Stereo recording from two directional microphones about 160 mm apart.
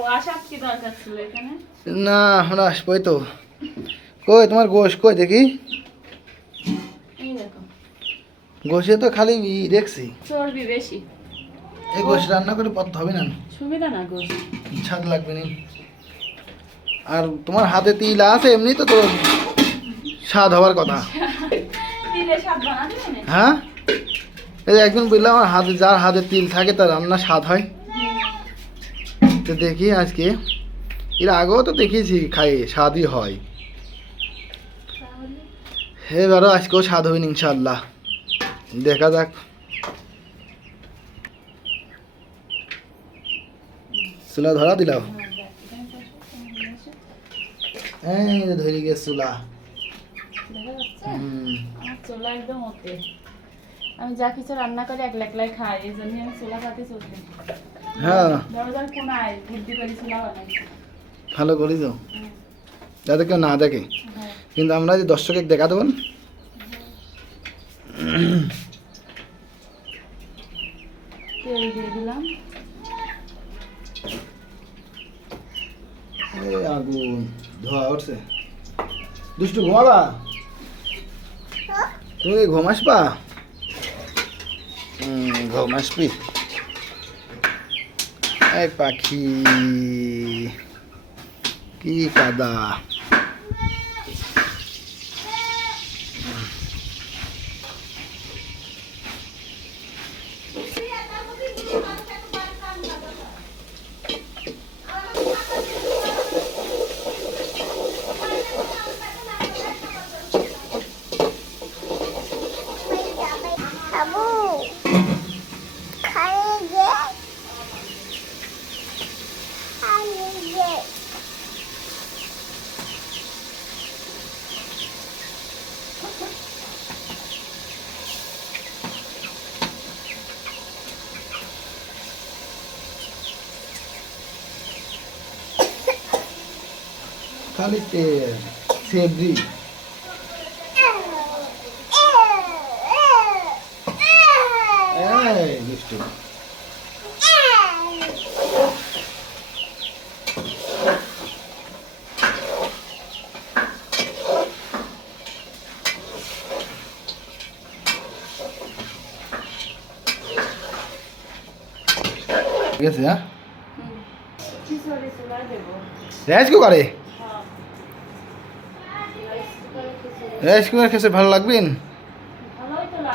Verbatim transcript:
আসার কি দরকার ছিল এখানে? না এখন আসবোই তো। কই তোমার গোশ কই দেখি? এই দেখো গোশে তো খালি দেখছি চর্বি বেশি। এই গোশ রান্না করে পড়তে হবে না? সুবিধা না গোশ স্বাদ লাগবে না। আর তোমার হাতে তিল আছে এমনি তো তোর স্বাদ হওয়ার কথা। তিলে স্বাদ বানাতে হবে না? হ্যাঁ এই একজন বললাম আমার হাতে যার হাতে তিল থাকে তার রান্না স্বাদ হয়। তো দেখি আজকে এর আগেও তো দেখিয়েছি খাই স্বাদই হয়। এবারও আজকেও স্বাদ হবে ইনশাল্লাহ, দেখা যাক। চুলা ধরা দিলাম, এই ধরে গেছে চুলা। চুলা একদম ওতে আমি যা কিছু রান্না করে একলা একলাই খাই, এই জন্য আমি চুলা পাতি চলতে। হ্যাঁ দরজার কোনায় বুদ্ধি করে চুলা বানাইছি। ভালো করিস যাতে কেউ না দেখে, কিন্তু আমরা যে দর্শকের দেখা দেবো। তেল দিয়ে দিলাম, আগুন ধোয়া উঠছে। দুষ্টু ঘুমাবা? তুমি ঘুম আসবা? হম ঘুম আসবি? এই পাখি কি কাদা। খালি তেল সেবরি এই দুষ্টু। ঠিক আছে হ্যাঁ রাইস কুকারে রাইস কুকার খেতে ভালো লাগবে।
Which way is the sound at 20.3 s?
5° left (ahead or behind).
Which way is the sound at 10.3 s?
60° left (ahead or behind).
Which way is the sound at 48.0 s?
40° right (ahead or behind).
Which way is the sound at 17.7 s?
Centre (ahead or behind).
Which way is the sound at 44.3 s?
Centre (ahead or behind).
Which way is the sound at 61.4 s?
10° right (ahead or behind).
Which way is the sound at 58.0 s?
10° right (ahead or behind).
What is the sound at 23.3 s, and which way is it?
Speech, 5° left (ahead or behind).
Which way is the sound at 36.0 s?
5° left (ahead or behind).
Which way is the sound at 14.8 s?
5° left (ahead or behind).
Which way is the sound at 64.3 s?
Centre (ahead or behind).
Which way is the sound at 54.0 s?
25° left (ahead or behind).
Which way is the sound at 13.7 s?
50° left (ahead or behind).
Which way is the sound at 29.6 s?
5° left (ahead or behind).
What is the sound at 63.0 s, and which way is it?
Speech, 5° right (ahead or behind).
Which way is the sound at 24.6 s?
5° left (ahead or behind).